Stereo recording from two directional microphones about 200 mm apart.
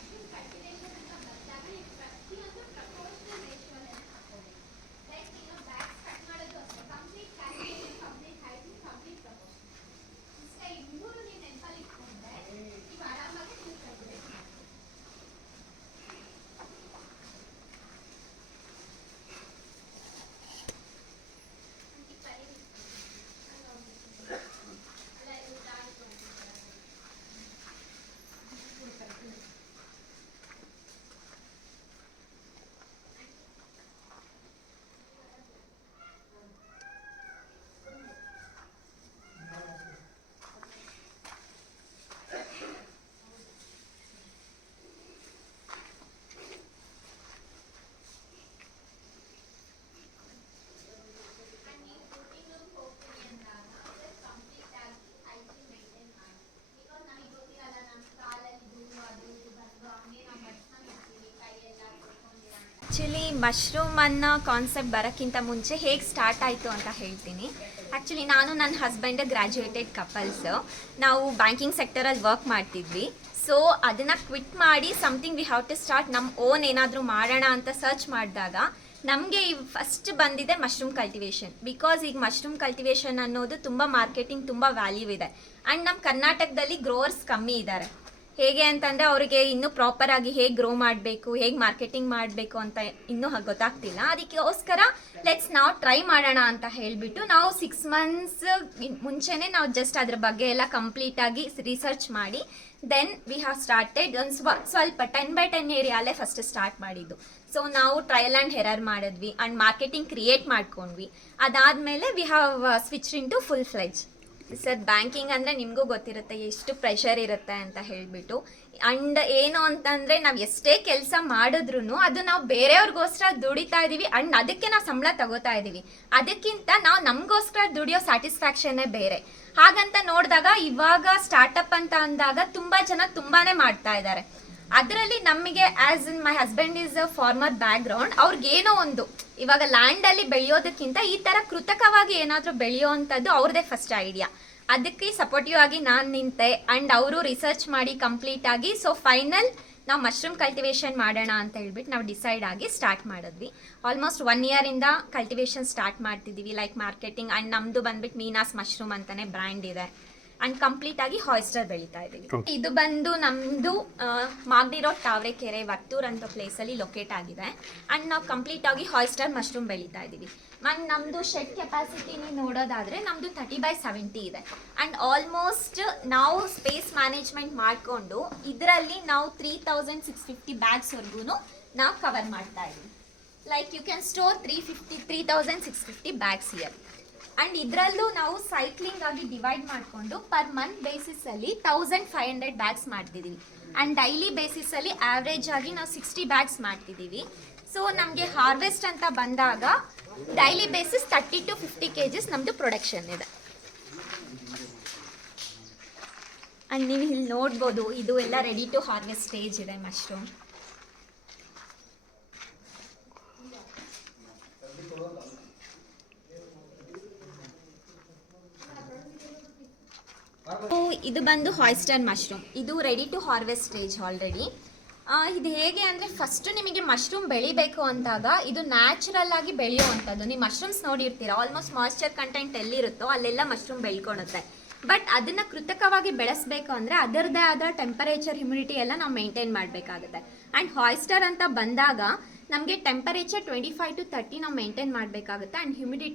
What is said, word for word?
Actually mushroom ಅನ್ನೋ concept ಬರೋಕ್ಕಿಂತ ಮುಂಚೆ ಹೇಗೆ ಸ್ಟಾರ್ಟ್ ಆಯಿತು ಅಂತ ಹೇಳ್ತೀನಿ. ಆ್ಯಕ್ಚುಲಿ ನಾನು ನನ್ನ ಹಸ್ಬೆಂಡ್ ಗ್ರ್ಯಾಜುಯೇಟೆಡ್ ಕಪಲ್ಸು. ನಾವು ಬ್ಯಾಂಕಿಂಗ್ ಸೆಕ್ಟರಲ್ಲಿ ವರ್ಕ್ ಮಾಡ್ತಿದ್ವಿ. ಸೊ ಅದನ್ನು ಕ್ವಿಟ್ ಮಾಡಿ something we have to start ನಮ್ಮ ಓನ್ ಏನಾದರೂ ಮಾಡೋಣ ಅಂತ ಸರ್ಚ್ ಮಾಡಿದಾಗ ನಮಗೆ ಈ ಫಸ್ಟ್ ಬಂದಿದೆ ಮಶ್ರೂಮ್ ಕಲ್ಟಿವೇಷನ್. ಬಿಕಾಸ್ ಈಗ ಮಶ್ರೂಮ್ ಕಲ್ಟಿವೇಷನ್ ಅನ್ನೋದು ತುಂಬ ಮಾರ್ಕೆಟಿಂಗ್ ತುಂಬ ವ್ಯಾಲ್ಯೂ ಇದೆ. ಆ್ಯಂಡ್ ನಮ್ಮ ಕರ್ನಾಟಕದಲ್ಲಿ ಗ್ರೋವರ್ಸ್ ಕಮ್ಮಿ ಇದ್ದಾರೆ. ಹೇಗೆ ಅಂತಂದರೆ ಅವರಿಗೆ ಇನ್ನೂ ಪ್ರಾಪರಾಗಿ ಹೇಗೆ ಗ್ರೋ ಮಾಡಬೇಕು, ಹೇಗೆ ಮಾರ್ಕೆಟಿಂಗ್ ಮಾಡಬೇಕು ಅಂತ ಇನ್ನೂ ಗೊತ್ತಾಗ್ತಿಲ್ಲ. ಅದಕ್ಕೋಸ್ಕರ ಲೆಟ್ಸ್ ನಾವು ಟ್ರೈ ಮಾಡೋಣ ಅಂತ ಹೇಳಿಬಿಟ್ಟು ನಾವು ಸಿಕ್ಸ್ ಮಂತ್ಸ್ ಮುಂಚೆನೇ ನಾವು ಜಸ್ಟ್ ಅದ್ರ ಬಗ್ಗೆ ಎಲ್ಲ ಕಂಪ್ಲೀಟಾಗಿ ರಿಸರ್ಚ್ ಮಾಡಿ ದೆನ್ ವಿ ಹ್ಯಾವ್ ಸ್ಟಾರ್ಟೆಡ್. ಒಂದು ಸ್ವ ಸ್ವಲ್ಪ ten by ten ಏರಿಯಾಲೇ first start ಮಾಡಿದ್ದು. ಸೊ ನಾವು ಟ್ರಯಲ್ ಆ್ಯಂಡ್ ಎರರ್ ಮಾಡಿದ್ವಿ ಆ್ಯಂಡ್ ಮಾರ್ಕೆಟಿಂಗ್ ಕ್ರಿಯೇಟ್ ಮಾಡ್ಕೊಂಡ್ವಿ. ಅದಾದಮೇಲೆ we have switch in to full ಫ್ಲೆಜ್. Sir banking ಅಂದರೆ ನಿಮಗೂ ಗೊತ್ತಿರುತ್ತೆ ಎಷ್ಟು ಪ್ರೆಷರ್ ಇರುತ್ತೆ ಅಂತ ಹೇಳಿಬಿಟ್ಟು. ಆ್ಯಂಡ್ ಏನು ಅಂತಂದರೆ ನಾವು ಎಷ್ಟೇ ಕೆಲಸ ಮಾಡಿದ್ರೂ ಅದು ನಾವು ಬೇರೆಯವ್ರಿಗೋಸ್ಕರ ದುಡಿತಾ ಇದ್ದೀವಿ ಆ್ಯಂಡ್ ಅದಕ್ಕೆ ನಾವು ಸಂಬಳ ತಗೋತಾ ಇದ್ದೀವಿ. ಅದಕ್ಕಿಂತ ನಾವು ನಮಗೋಸ್ಕರ ದುಡಿಯೋ ಸ್ಯಾಟಿಸ್ಫ್ಯಾಕ್ಷನ್ನೇ ಬೇರೆ. ಹಾಗಂತ ನೋಡಿದಾಗ ಇವಾಗ ಸ್ಟಾರ್ಟಪ್ ಅಂತ ಅಂದಾಗ ತುಂಬ ಜನ ತುಂಬಾ ಮಾಡ್ತಾ ಇದ್ದಾರೆ. ಅದರಲ್ಲಿ ನಮಗೆ as in my husband is a farmer background, ಅವ್ರಿಗೇನೋ ಒಂದು ಇವಾಗ ಲ್ಯಾಂಡಲ್ಲಿ ಬೆಳೆಯೋದಕ್ಕಿಂತ ಈ ಥರ ಕೃತಕವಾಗಿ ಏನಾದರೂ ಬೆಳೆಯೋ ಅಂಥದ್ದು ಅವ್ರದ್ದೇ ಫಸ್ಟ್ ಐಡಿಯಾ. ಅದಕ್ಕೆ ಸಪೋರ್ಟಿವ್ ಆಗಿ ನಾನು ನಿಂತೆ ಆ್ಯಂಡ್ ಅವರು ರಿಸರ್ಚ್ ಮಾಡಿ ಕಂಪ್ಲೀಟಾಗಿ ಸೊ ಫೈನಲ್ ನಾವು ಮಶ್ರೂಮ್ ಕಲ್ಟಿವೇಷನ್ ಮಾಡೋಣ ಅಂತ ಹೇಳ್ಬಿಟ್ಟು ನಾವು ಡಿಸೈಡ್ ಆಗಿ ಸ್ಟಾರ್ಟ್ ಮಾಡಿದ್ವಿ. ಆಲ್ಮೋಸ್ಟ್ ಒನ್ ಇಯರಿಂದ ಕಲ್ಟಿವೇಷನ್ ಸ್ಟಾರ್ಟ್ ಮಾಡ್ತಿದ್ದೀವಿ. ಲೈಕ್ ಮಾರ್ಕೆಟಿಂಗ್ ಆ್ಯಂಡ್ ನಮ್ಮದು ಬಂದ್ಬಿಟ್ಟು ಮೀನಾಸ್ ಮಶ್ರೂಮ್ ಅಂತಲೇ ಬ್ರ್ಯಾಂಡ್ ಇದೆ. ಅಂಡ್ ಕಂಪ್ಲೀಟ್ ಆಗಿ ಹಾಯ್ಸ್ಟರ್ ಬೆಳೀತಾ ಇದ್ದೀವಿ. ಇದು ಬಂದು ನಮ್ಮದು ಮಾಗಡಿ ರೋಡ್ ತಾವರೆಕೆರೆ ವರ್ತೂರ್ ಅಂತ ಪ್ಲೇಸಲ್ಲಿ ಲೊಕೇಟ್ ಆಗಿದೆ. ಆ್ಯಂಡ್ ನಾವು ಕಂಪ್ಲೀಟ್ ಆಗಿ ಹಾಯ್ಸ್ಟರ್ ಮಶ್ರೂಮ್ ಬೆಳೀತಾ ಇದ್ದೀವಿ. ಆ್ಯಂಡ್ ನಮ್ಮದು ಶೆಡ್ ಕೆಪಾಸಿಟಿನಿ ನೋಡೋದಾದರೆ ನಮ್ಮದು ತರ್ಟಿ ಬೈ ಸೆವೆಂಟಿ ಇದೆ. ಆ್ಯಂಡ್ ಆಲ್ಮೋಸ್ಟ್ ನಾವು ಸ್ಪೇಸ್ ಮ್ಯಾನೇಜ್ಮೆಂಟ್ ಮಾಡಿಕೊಂಡು ಇದರಲ್ಲಿ ನಾವು ತ್ರೀ ತೌಸಂಡ್ ಸಿಕ್ಸ್ ಫಿಫ್ಟಿ ಬ್ಯಾಗ್ಸ್ವರೆಗೂ ನಾವು ಕವರ್ ಮಾಡ್ತಾ ಇದ್ದೀವಿ. Like you can store three fifty three thousand six fifty bags year. And ಇದರಲ್ಲೂ ನಾವು ಸೈಕ್ಲಿಂಗ್ ಆಗಿ ಡಿವೈಡ್ ಮಾಡಿಕೊಂಡು per month ಬೇಸಿಸಲ್ಲಿ thousand five hundred bags ಮಾಡ್ತಿದ್ದೀವಿ. ಆ್ಯಂಡ್ ಡೈಲಿ ಬೇಸಿಸಲ್ಲಿ ಆ್ಯಾವ್ರೇಜ್ ಆಗಿ ನಾವು ಸಿಕ್ಸ್ಟಿ ಬ್ಯಾಗ್ಸ್ ಮಾಡ್ತಿದ್ದೀವಿ. ಸೊ ನಮಗೆ ಹಾರ್ವೆಸ್ಟ್ ಅಂತ ಬಂದಾಗ daily basis thirty to fifty K Gs ನಮ್ಮದು ಪ್ರೊಡಕ್ಷನ್ ಇದೆ. ಆ್ಯಂಡ್ ನೀವು ಇಲ್ಲಿ ನೋಡ್ಬೋದು ಇದು ಎಲ್ಲ ರೆಡಿ ಟು ಹಾರ್ವೆಸ್ಟ್ ಸ್ಟೇಜ್ ಇದೆ ಮಶ್ರೂಮ್. ಇದು ಬಂದು ಹಾಯ್ಸ್ಟರ್ ಮಶ್ರೂಮ್. ಇದು ready to harvest stage already. ಇದು ಹೇಗೆ ಅಂದರೆ ಫಸ್ಟು ನಿಮಗೆ ಮಶ್ರೂಮ್ ಬೆಳಿಬೇಕು ಅಂದಾಗ ಇದು ನ್ಯಾಚುರಲ್ ಆಗಿ ಬೆಳೆಯುವಂಥದ್ದು. ನೀವು ಮಶ್ರೂಮ್ಸ್ ನೋಡಿರ್ತೀರ ಆಲ್ಮೋಸ್ಟ್ ಮಾಯ್ಶ್ಚರ್ ಕಂಟೆಂಟ್ ಎಲ್ಲಿರುತ್ತೋ ಅಲ್ಲೆಲ್ಲ ಮಶ್ರೂಮ್ ಬೆಳ್ಕೊಳುತ್ತೆ. ಬಟ್ ಅದನ್ನು ಕೃತಕವಾಗಿ ಬೆಳೆಸಬೇಕು ಅಂದರೆ ಅದರದ್ದೇ ಆದ ಟೆಂಪರೇಚರ್ ಹ್ಯುಮಿಡಿಟಿ ಎಲ್ಲ ನಾವು ಮೇಂಟೈನ್ ಮಾಡಬೇಕಾಗುತ್ತೆ. ಆ್ಯಂಡ್ ಹಾಯ್ಸ್ಟರ್ ಅಂತ ಬಂದಾಗ ನಮಗೆ temperature twenty five to thirty ನಾವು ಮೇಂಟೈನ್ ಮಾಡಬೇಕಾಗುತ್ತೆ. And humidity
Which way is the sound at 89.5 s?
5° left (ahead or behind).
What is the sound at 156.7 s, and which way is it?
A woman's voice, centre (ahead or behind).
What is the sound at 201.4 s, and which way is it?
Speech, 5° left (ahead or behind).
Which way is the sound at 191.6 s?
10° right (ahead or behind).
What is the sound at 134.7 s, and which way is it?
A woman's voice, 5° left (ahead or behind).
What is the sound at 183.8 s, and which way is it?
A woman's voice, 55° left (ahead or behind).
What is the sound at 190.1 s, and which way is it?
A woman's voice, 5° left (ahead or behind).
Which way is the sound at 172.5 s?
Centre (ahead or behind).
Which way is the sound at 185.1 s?
5° left (ahead or behind).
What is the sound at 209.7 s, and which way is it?
Speech, 35° left (ahead or behind).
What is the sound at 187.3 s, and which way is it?
A woman's voice, 15° left (ahead or behind).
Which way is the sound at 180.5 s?
35° left (ahead or behind).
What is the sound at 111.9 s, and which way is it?
A woman's voice, 5° left (ahead or behind).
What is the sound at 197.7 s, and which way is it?
A woman's voice, 10° right (ahead or behind).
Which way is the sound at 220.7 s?
35° left (ahead or behind).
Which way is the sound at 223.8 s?
15° left (ahead or behind).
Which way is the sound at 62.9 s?
Centre (ahead or behind).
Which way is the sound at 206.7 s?
5° left (ahead or behind).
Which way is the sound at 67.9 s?
Centre (ahead or behind).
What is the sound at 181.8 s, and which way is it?
A woman's voice, 10° left (ahead or behind).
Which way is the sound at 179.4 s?
20° left (ahead or behind).